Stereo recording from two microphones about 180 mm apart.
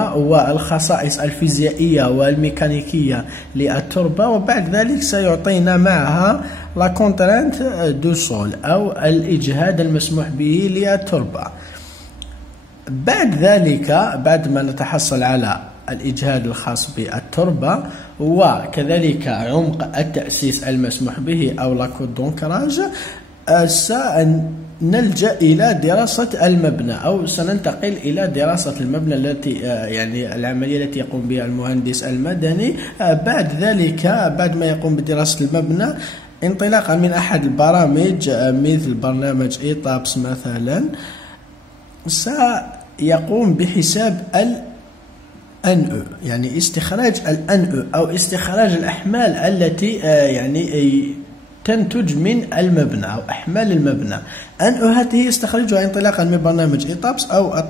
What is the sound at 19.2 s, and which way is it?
A man's voice, centre (ahead or behind).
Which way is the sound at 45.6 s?
25° left (ahead or behind).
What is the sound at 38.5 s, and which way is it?
A man's voice, 20° left (ahead or behind).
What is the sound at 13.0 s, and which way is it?
A man's voice, 15° left (ahead or behind).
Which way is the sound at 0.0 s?
15° left (ahead or behind).